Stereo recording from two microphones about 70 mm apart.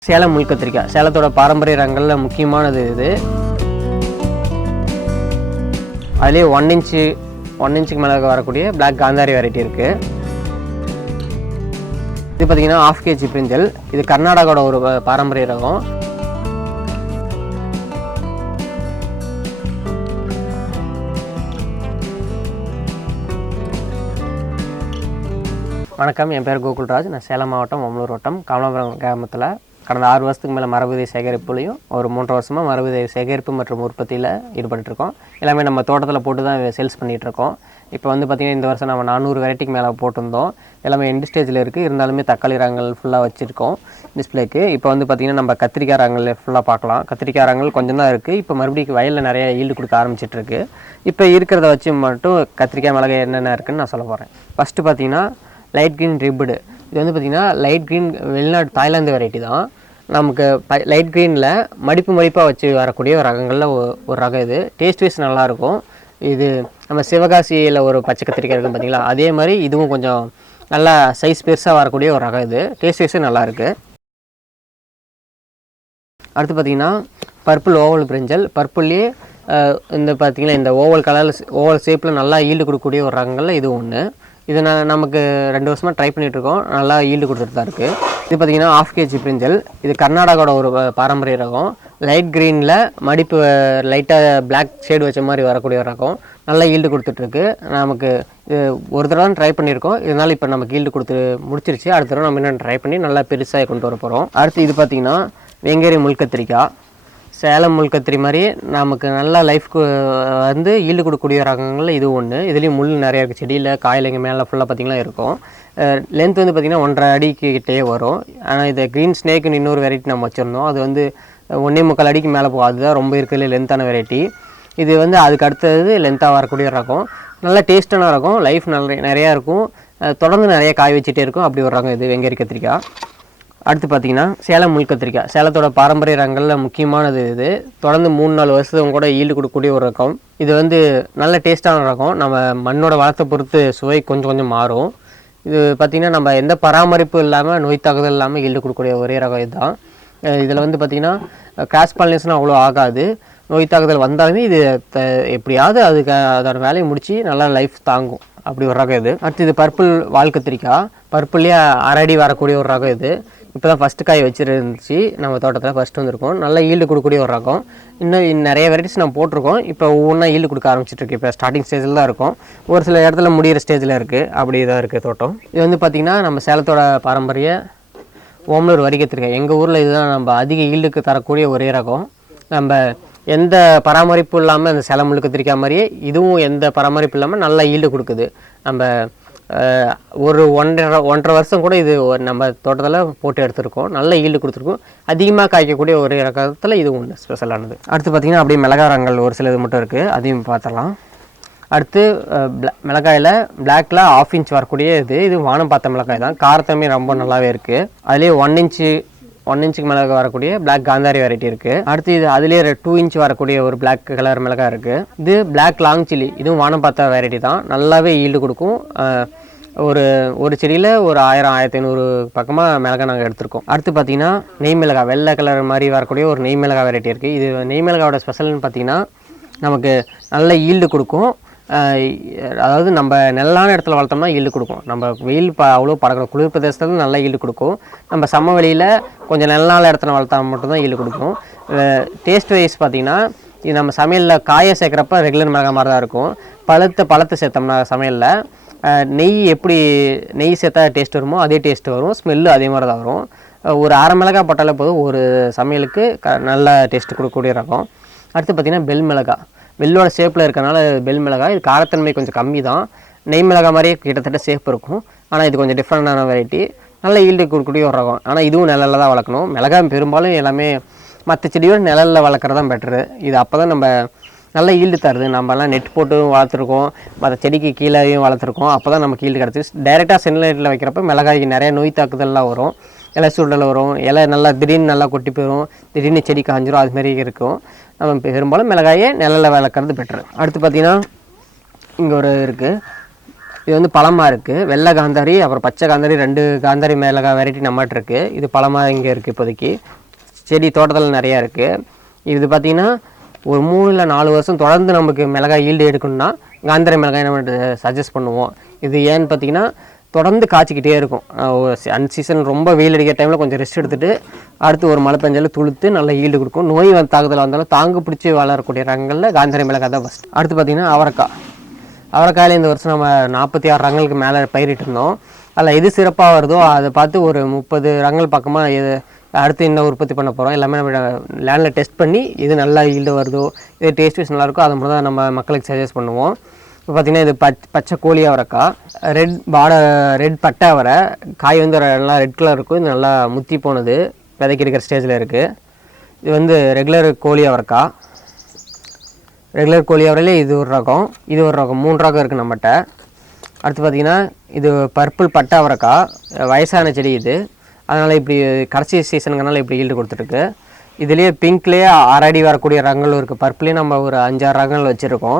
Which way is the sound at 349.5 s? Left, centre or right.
Right.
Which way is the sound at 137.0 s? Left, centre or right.
Right.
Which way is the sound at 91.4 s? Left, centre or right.
Right.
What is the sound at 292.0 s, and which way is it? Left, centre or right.
Speech, right.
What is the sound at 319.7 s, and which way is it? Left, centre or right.
Speech, right.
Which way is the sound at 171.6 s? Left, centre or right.
Right.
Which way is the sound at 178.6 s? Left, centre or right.
Right.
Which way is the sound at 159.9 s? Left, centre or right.
Right.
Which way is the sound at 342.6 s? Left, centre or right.
Right.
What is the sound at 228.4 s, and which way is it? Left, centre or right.
Speech, right.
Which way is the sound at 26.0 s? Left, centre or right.
Right.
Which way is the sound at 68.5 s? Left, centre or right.
Right.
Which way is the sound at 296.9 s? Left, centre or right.
Right.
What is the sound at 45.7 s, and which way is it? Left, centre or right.
Speech, right.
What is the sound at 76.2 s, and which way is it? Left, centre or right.
Speech, right.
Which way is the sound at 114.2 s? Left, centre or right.
Right.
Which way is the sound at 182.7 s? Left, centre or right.
Right.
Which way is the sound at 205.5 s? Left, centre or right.
Right.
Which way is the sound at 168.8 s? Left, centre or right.
Right.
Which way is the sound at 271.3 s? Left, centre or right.
Right.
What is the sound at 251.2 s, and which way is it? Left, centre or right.
Speech, right.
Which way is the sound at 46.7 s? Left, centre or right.
Right.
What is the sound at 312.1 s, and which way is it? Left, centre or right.
Speech, right.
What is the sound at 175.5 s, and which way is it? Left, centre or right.
Speech, right.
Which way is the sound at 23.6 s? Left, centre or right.
Centre.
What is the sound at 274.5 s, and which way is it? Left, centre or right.
Speech, right.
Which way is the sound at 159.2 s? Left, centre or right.
Right.